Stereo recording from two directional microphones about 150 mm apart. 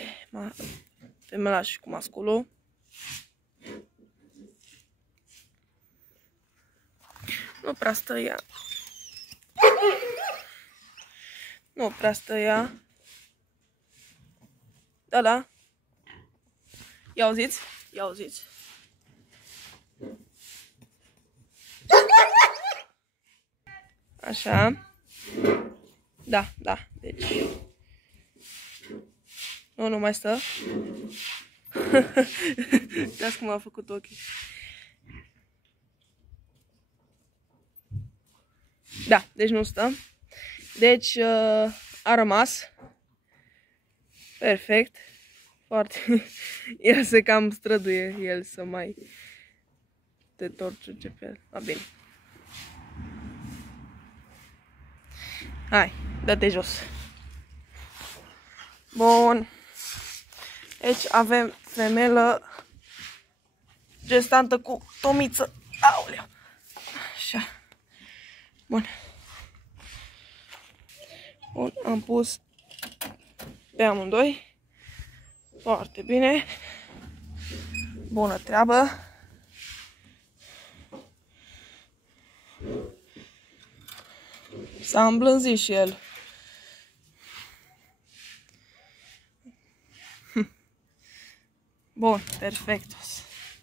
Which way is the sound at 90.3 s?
5° left (ahead or behind).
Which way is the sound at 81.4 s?
25° left (ahead or behind).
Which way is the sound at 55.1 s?
20° left (ahead or behind).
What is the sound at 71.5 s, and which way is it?
Speech, 10° right (ahead or behind).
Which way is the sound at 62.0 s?
20° left (ahead or behind).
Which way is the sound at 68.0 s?
5° right (ahead or behind).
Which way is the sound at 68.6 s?
10° left (ahead or behind).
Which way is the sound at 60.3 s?
10° left (ahead or behind).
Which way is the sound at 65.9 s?
15° left (ahead or behind).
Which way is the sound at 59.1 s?
10° left (ahead or behind).